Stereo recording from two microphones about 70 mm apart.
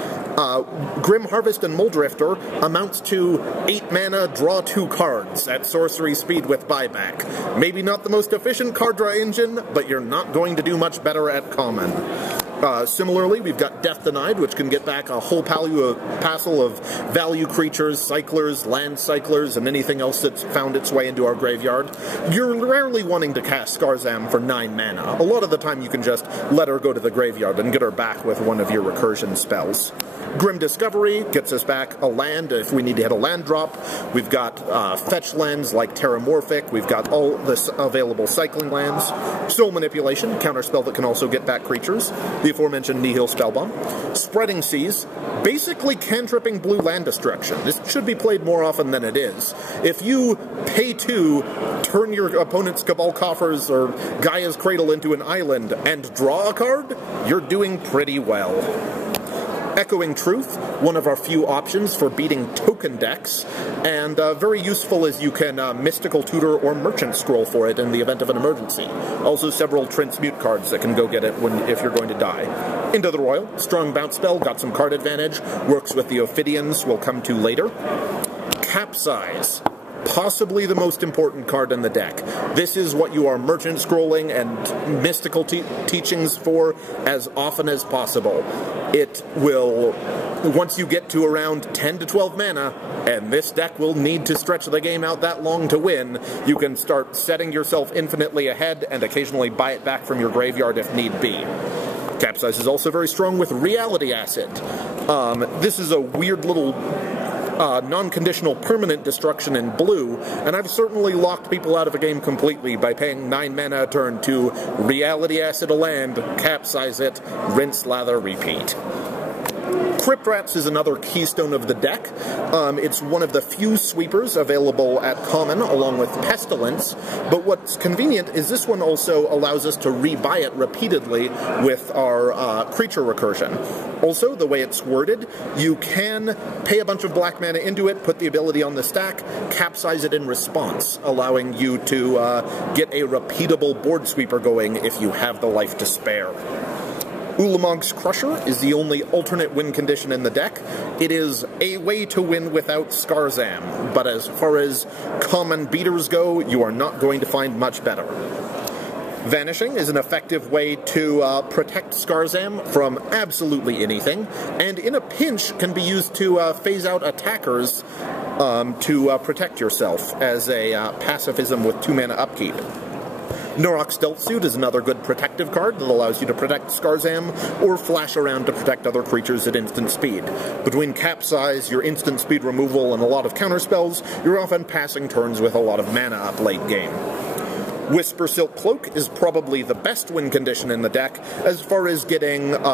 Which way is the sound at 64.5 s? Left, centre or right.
Right.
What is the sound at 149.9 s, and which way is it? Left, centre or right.
Speech, right.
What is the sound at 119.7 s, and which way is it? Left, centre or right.
Speech, right.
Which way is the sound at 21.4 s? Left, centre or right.
Right.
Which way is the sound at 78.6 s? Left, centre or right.
Right.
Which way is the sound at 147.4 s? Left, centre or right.
Right.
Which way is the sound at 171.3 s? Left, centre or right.
Right.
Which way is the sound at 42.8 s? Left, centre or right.
Right.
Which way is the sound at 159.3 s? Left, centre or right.
Right.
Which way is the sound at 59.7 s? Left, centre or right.
Right.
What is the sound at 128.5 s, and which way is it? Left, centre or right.
Speech, right.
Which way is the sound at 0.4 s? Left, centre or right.
Right.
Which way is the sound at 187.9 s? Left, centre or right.
Right.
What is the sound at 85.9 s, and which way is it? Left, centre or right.
Speech, right.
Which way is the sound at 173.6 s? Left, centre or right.
Right.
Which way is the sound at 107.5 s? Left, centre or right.
Right.